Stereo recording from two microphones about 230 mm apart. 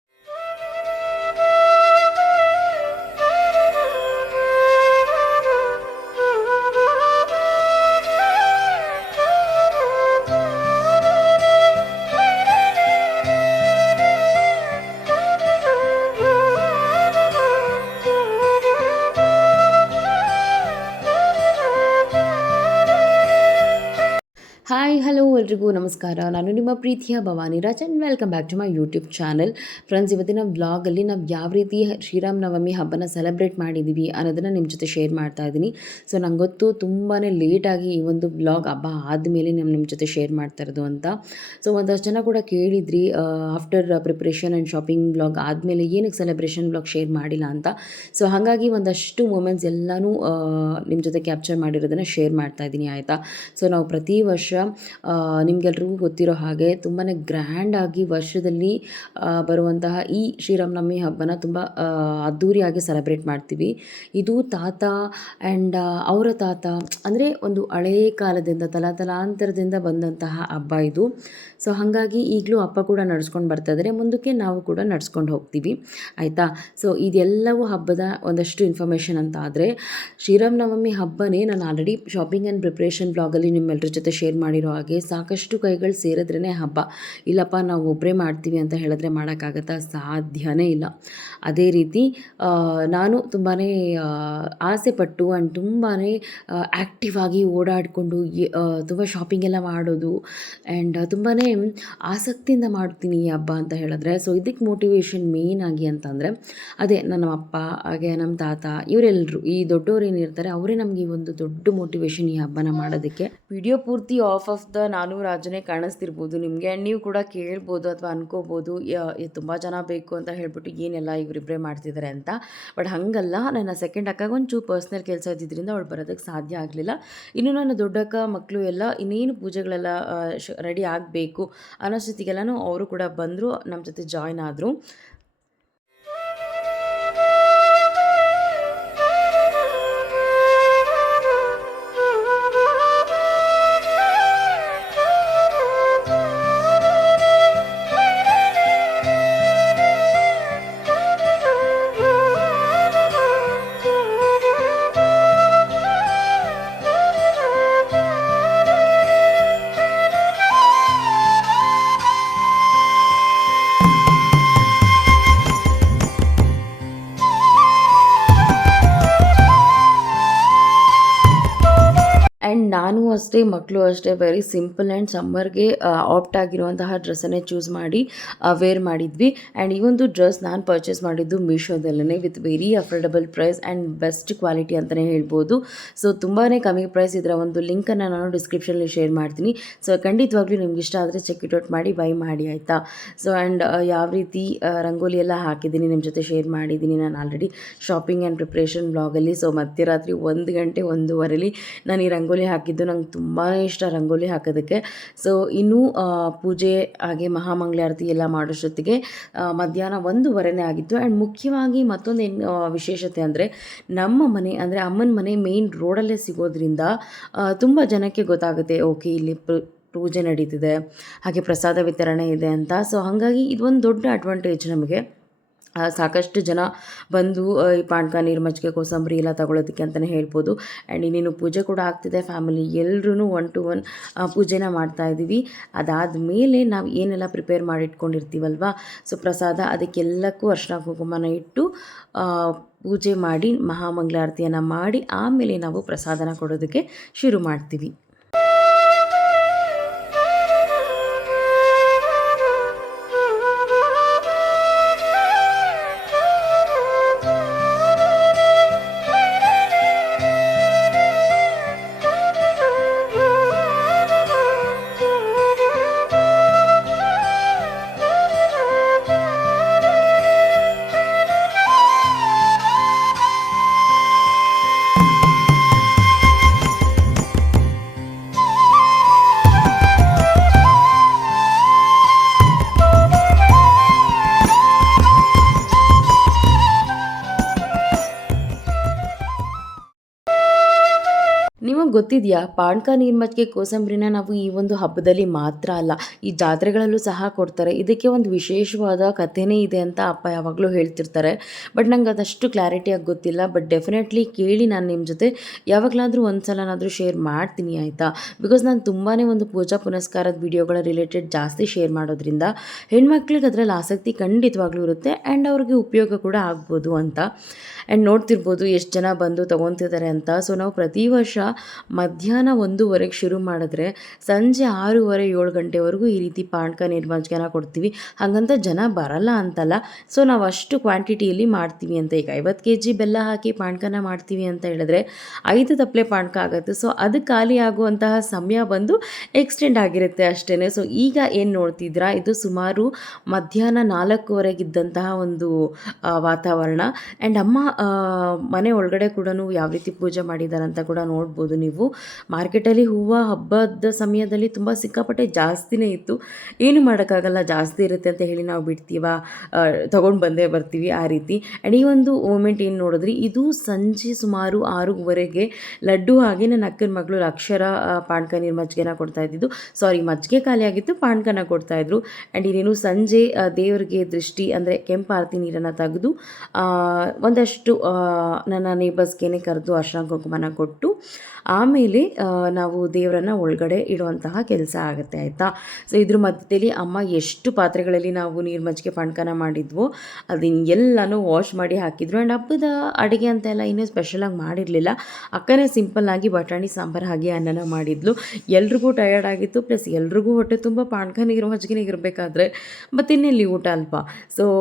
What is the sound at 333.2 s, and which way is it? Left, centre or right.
A woman's voice, centre.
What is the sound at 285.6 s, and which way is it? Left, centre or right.
Music, centre.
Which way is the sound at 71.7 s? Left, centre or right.
Centre.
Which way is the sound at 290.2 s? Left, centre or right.
Centre.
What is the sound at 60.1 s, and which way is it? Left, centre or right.
A woman's voice, centre.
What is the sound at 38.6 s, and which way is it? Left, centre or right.
A woman's voice, centre.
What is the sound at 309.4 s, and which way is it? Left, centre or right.
Speech, centre.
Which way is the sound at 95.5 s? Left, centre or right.
Centre.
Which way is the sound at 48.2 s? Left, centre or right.
Centre.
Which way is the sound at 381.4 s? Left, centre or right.
Centre.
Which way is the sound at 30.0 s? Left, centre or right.
Centre.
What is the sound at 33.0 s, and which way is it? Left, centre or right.
A woman's voice, centre.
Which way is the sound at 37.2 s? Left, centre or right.
Right.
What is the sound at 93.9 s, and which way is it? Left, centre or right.
A woman's voice, centre.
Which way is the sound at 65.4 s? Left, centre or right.
Centre.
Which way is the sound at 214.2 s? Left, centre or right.
Centre.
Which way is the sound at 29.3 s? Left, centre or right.
Right.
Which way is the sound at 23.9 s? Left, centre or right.
Centre.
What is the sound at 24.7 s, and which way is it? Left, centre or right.
A woman's voice, centre.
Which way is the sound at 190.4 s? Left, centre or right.
Centre.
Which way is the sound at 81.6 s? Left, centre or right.
Centre.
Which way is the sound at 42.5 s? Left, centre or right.
Centre.